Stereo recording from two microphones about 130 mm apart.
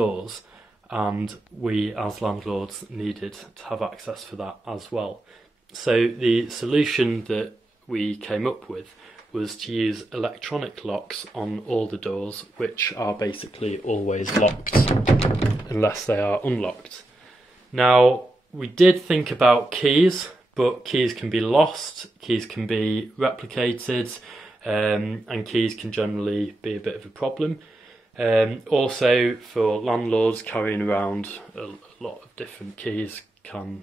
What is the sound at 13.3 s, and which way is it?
Speech, 50° left (ahead or behind).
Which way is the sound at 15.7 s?
20° left (ahead or behind).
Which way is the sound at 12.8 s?
20° left (ahead or behind).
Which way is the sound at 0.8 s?
10° right (ahead or behind).